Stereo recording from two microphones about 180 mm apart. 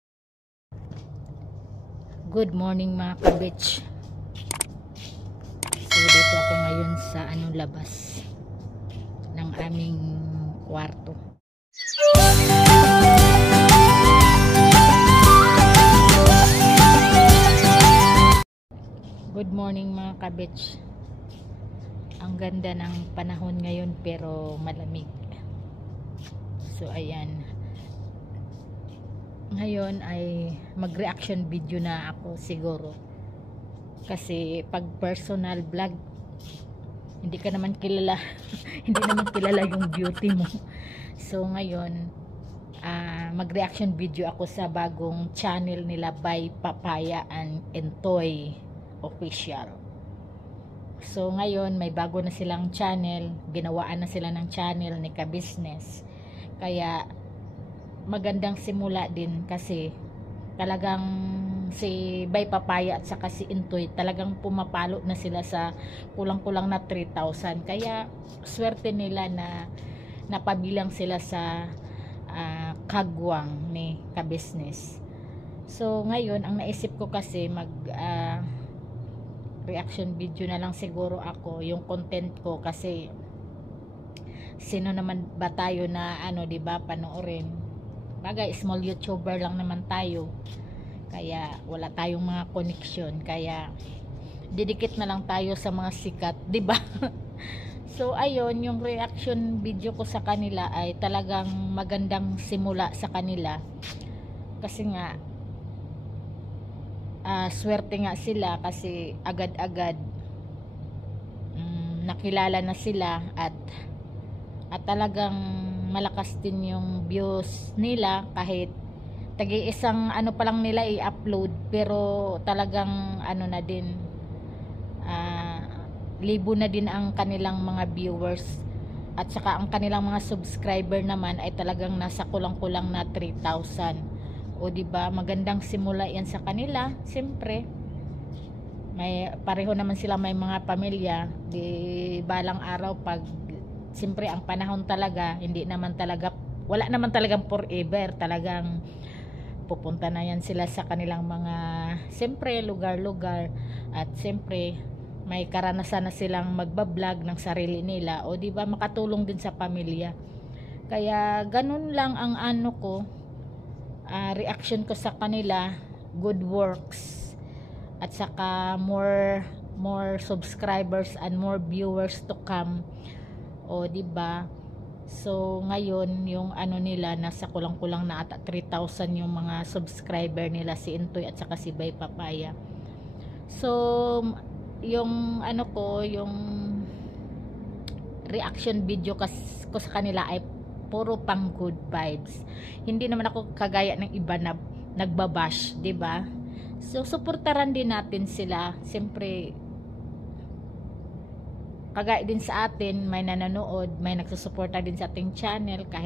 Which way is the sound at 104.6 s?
10° right (ahead or behind).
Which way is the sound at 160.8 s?
10° right (ahead or behind).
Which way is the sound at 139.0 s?
10° right (ahead or behind).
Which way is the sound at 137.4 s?
10° right (ahead or behind).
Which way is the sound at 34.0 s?
5° right (ahead or behind).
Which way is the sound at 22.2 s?
5° right (ahead or behind).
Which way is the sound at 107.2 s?
10° right (ahead or behind).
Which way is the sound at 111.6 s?
5° right (ahead or behind).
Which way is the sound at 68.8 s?
10° right (ahead or behind).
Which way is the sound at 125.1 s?
5° right (ahead or behind).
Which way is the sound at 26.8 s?
5° right (ahead or behind).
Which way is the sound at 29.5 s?
5° right (ahead or behind).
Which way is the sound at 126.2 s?
5° right (ahead or behind).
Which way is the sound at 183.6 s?
10° right (ahead or behind).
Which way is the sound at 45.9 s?
5° right (ahead or behind).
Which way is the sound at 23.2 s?
Centre (ahead or behind).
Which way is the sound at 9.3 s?
Centre (ahead or behind).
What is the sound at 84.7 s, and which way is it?
A woman's voice, 10° right (ahead or behind).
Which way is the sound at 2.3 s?
5° right (ahead or behind).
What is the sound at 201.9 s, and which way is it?
A woman's voice, 5° right (ahead or behind).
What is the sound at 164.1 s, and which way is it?
Speech, 10° right (ahead or behind).